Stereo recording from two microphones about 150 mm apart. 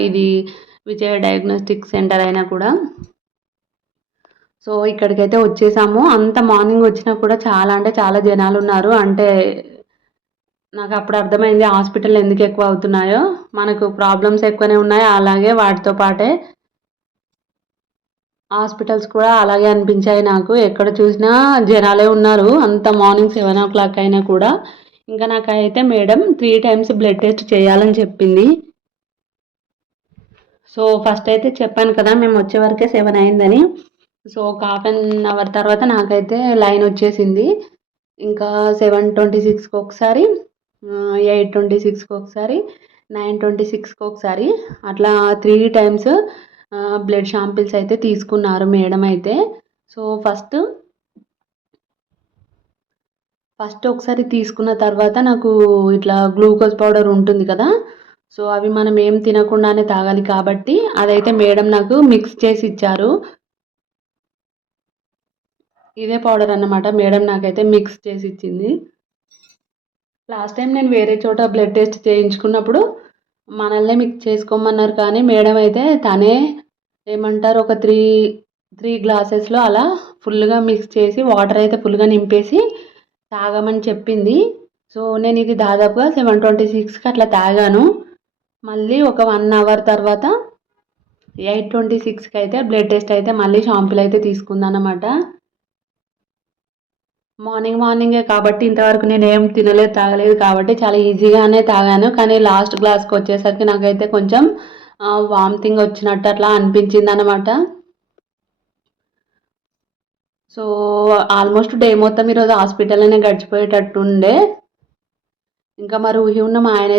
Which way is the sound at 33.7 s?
85° right.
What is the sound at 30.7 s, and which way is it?
Speech, 45° right (ahead or behind).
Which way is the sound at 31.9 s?
90° right.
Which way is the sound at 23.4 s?
35° right (ahead or behind).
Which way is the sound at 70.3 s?
50° right (ahead or behind).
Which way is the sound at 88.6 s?
50° right (ahead or behind).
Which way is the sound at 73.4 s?
40° right (ahead or behind).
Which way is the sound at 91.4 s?
40° right (ahead or behind).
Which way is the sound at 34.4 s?
50° right (ahead or behind).